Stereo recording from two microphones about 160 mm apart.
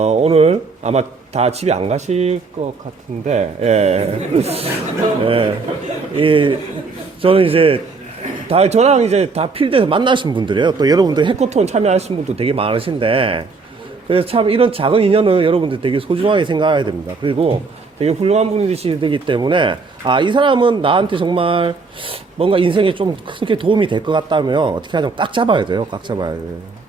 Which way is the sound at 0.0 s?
45° right (ahead or behind).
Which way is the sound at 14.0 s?
35° right (ahead or behind).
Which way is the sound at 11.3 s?
45° right (ahead or behind).